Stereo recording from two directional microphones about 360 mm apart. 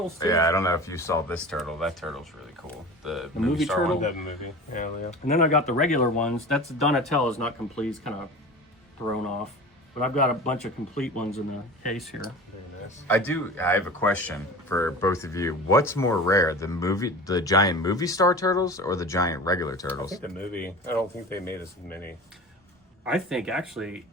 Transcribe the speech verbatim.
Yeah, I don't know if you saw this turtle. That turtle's really cool. The, the movie, movie turtle. That movie. Yeah, yeah. And then I got the regular ones. That's Donatello's not complete. It's kind of thrown off. But I've got a bunch of complete ones in the case here. Very nice. I do. I have a question for both of you. What's more rare, the movie, the giant movie star turtles, or the giant regular turtles? I think the movie. I don't think they made as many. I think actually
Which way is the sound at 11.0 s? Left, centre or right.
Left.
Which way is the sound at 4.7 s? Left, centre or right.
Left.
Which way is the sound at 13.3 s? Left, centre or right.
Centre.